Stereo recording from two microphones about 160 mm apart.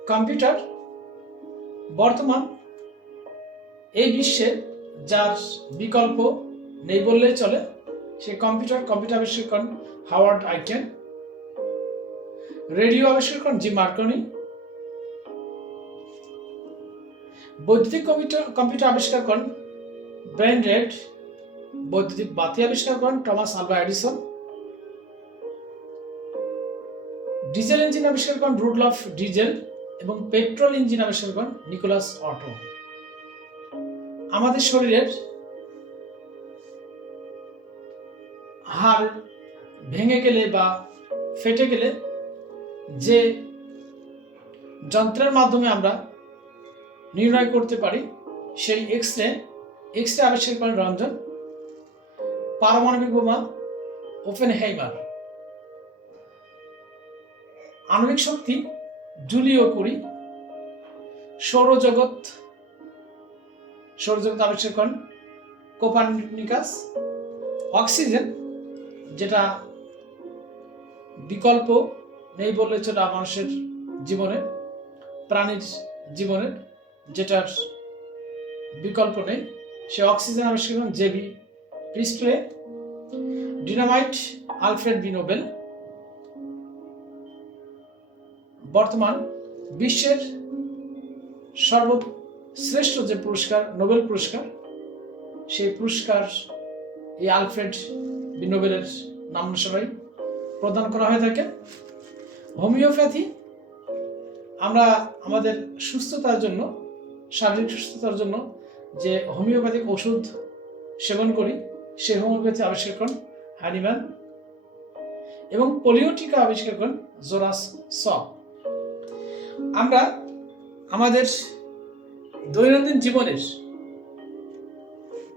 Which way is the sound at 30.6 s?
55° right (ahead or behind).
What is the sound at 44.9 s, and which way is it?
A woman's voice, 55° right (ahead or behind).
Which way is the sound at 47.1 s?
60° right (ahead or behind).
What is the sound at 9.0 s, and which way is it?
Speech, 60° right (ahead or behind).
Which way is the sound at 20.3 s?
60° right (ahead or behind).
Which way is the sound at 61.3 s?
55° right (ahead or behind).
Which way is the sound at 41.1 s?
40° right (ahead or behind).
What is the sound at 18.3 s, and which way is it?
Speech, 55° right (ahead or behind).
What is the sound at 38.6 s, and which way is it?
Music, 50° right (ahead or behind).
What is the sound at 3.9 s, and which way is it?
Speech, 55° right (ahead or behind).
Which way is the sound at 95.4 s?
60° right (ahead or behind).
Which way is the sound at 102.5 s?
60° right (ahead or behind).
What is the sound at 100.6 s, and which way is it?
A man's voice, 60° right (ahead or behind).